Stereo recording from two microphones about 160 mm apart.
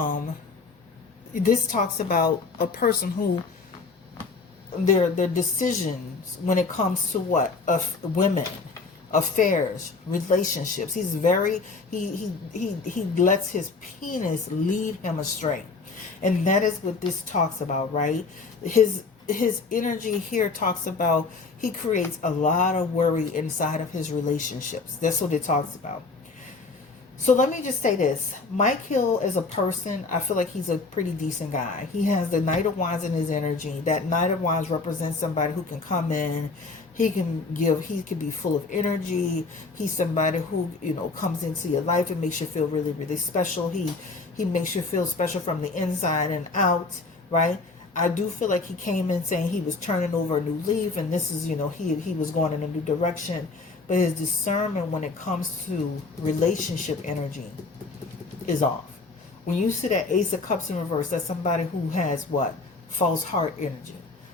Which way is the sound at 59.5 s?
50° left (ahead or behind).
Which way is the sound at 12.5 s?
55° left (ahead or behind).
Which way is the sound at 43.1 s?
50° left (ahead or behind).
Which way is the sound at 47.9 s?
50° left (ahead or behind).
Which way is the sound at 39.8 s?
50° left (ahead or behind).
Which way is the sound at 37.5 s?
55° left (ahead or behind).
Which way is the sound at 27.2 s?
50° left (ahead or behind).